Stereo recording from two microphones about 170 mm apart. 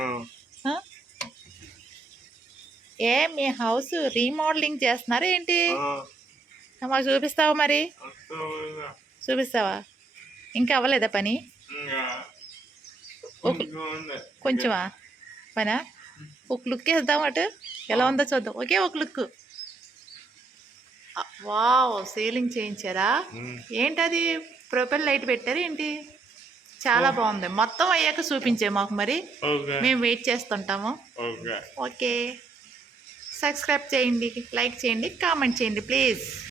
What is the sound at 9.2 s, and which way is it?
Speech, 10° left (ahead or behind).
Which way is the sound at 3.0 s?
Centre (ahead or behind).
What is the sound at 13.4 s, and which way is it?
Speech, 10° left (ahead or behind).